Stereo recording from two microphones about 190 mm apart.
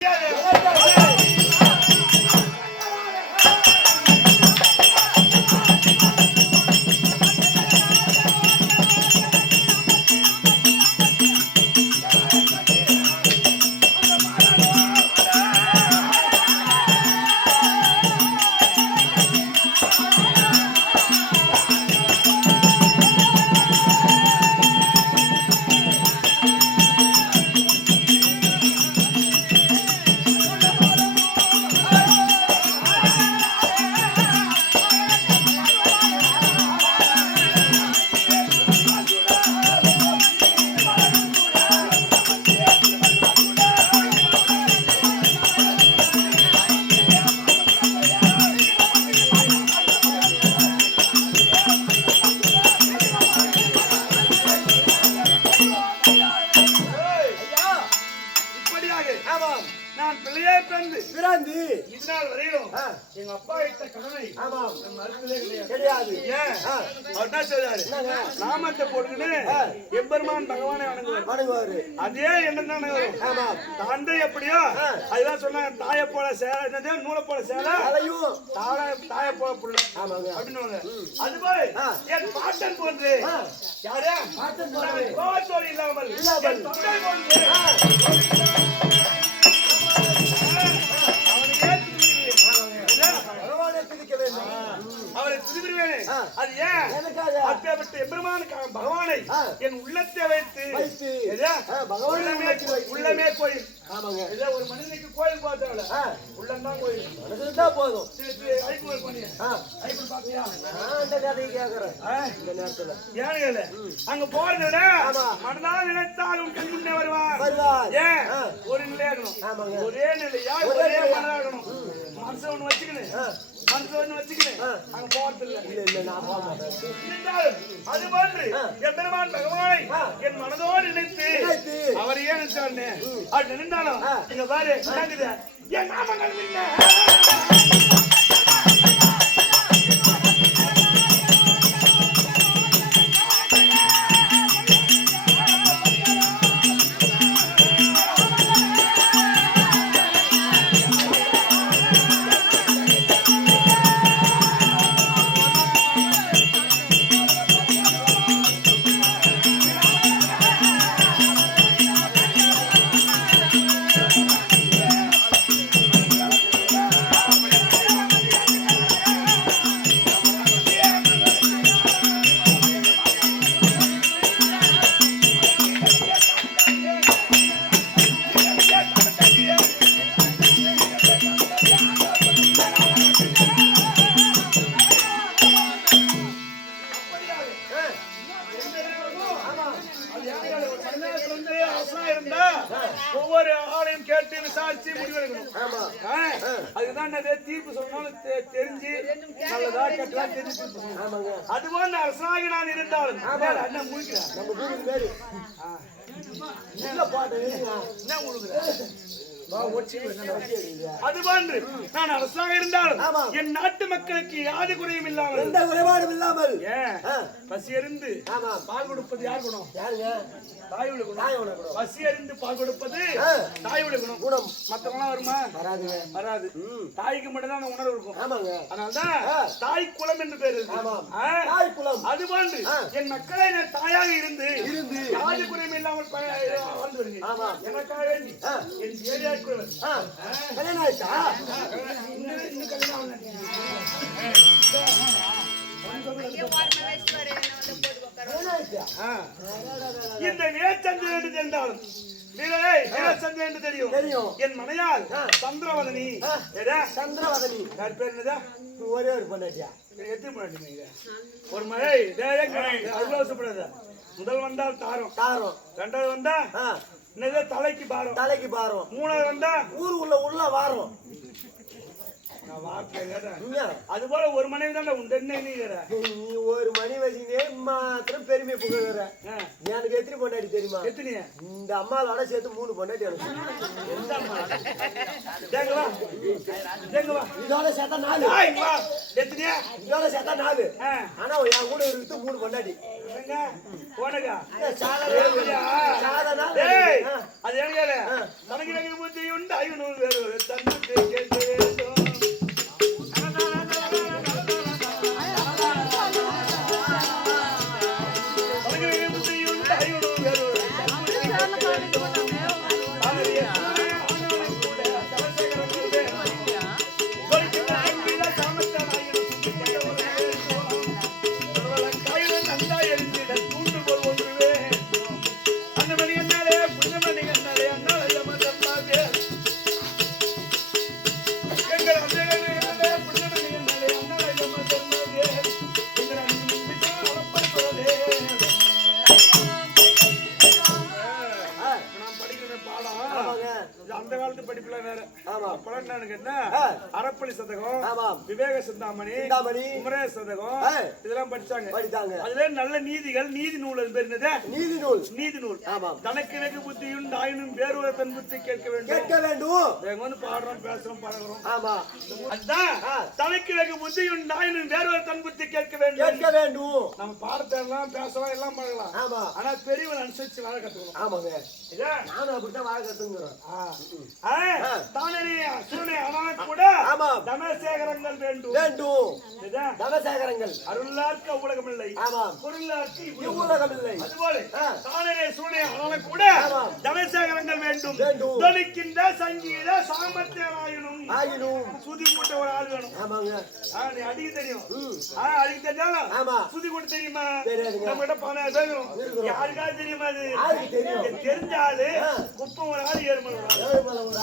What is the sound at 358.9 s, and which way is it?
A man's voice, 15° right (ahead or behind).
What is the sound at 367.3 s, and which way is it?
A man's voice, 10° right (ahead or behind).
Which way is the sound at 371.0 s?
5° right (ahead or behind).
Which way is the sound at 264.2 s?
5° right (ahead or behind).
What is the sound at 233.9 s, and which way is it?
A man's voice, 15° right (ahead or behind).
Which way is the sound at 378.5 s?
Centre (ahead or behind).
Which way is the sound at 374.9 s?
10° right (ahead or behind).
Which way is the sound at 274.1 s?
5° right (ahead or behind).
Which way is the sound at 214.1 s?
Centre (ahead or behind).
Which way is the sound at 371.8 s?
15° right (ahead or behind).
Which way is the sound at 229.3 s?
20° right (ahead or behind).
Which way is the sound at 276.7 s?
10° right (ahead or behind).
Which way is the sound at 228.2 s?
20° right (ahead or behind).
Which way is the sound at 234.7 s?
Centre (ahead or behind).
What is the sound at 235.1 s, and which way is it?
A man's voice, 20° right (ahead or behind).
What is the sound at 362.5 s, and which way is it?
Speech, 5° right (ahead or behind).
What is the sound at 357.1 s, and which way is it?
A man's voice, 5° right (ahead or behind).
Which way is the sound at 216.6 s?
5° right (ahead or behind).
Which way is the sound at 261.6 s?
5° right (ahead or behind).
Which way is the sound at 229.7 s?
Centre (ahead or behind).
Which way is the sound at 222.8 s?
10° right (ahead or behind).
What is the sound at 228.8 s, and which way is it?
A man's voice, centre (ahead or behind).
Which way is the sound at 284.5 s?
55° left (ahead or behind).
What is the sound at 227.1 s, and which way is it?
A man's voice, 5° right (ahead or behind).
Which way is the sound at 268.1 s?
15° right (ahead or behind).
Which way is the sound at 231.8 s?
20° right (ahead or behind).